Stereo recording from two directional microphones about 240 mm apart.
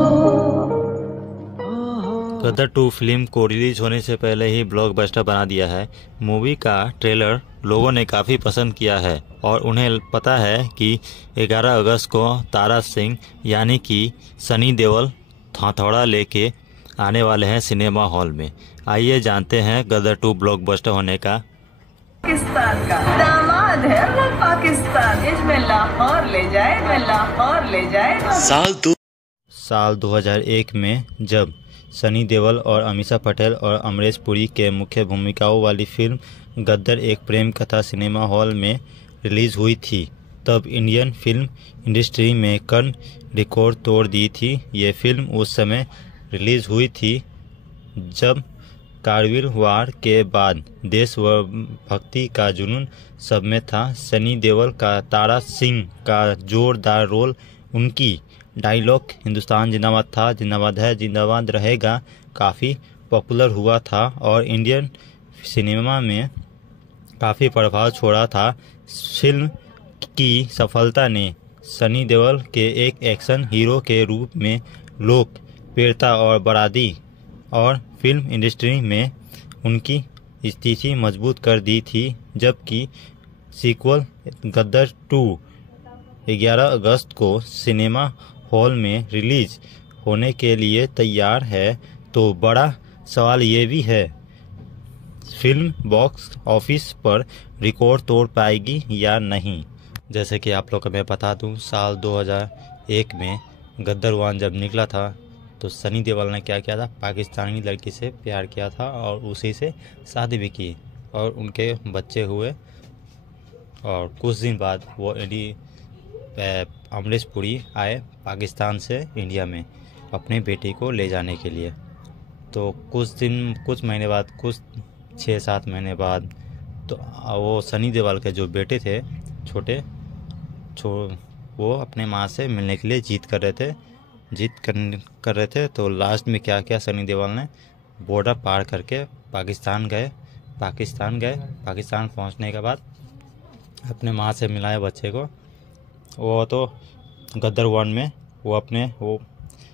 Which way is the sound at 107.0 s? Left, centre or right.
Left.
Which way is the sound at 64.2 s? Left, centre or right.
Left.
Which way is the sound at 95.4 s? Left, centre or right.
Left.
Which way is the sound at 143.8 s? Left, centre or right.
Left.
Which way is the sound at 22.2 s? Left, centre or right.
Centre.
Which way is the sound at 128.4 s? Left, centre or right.
Left.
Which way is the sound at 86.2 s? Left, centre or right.
Left.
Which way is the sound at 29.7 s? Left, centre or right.
Left.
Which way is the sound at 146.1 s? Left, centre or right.
Left.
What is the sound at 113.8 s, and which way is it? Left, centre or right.
A man's voice, left.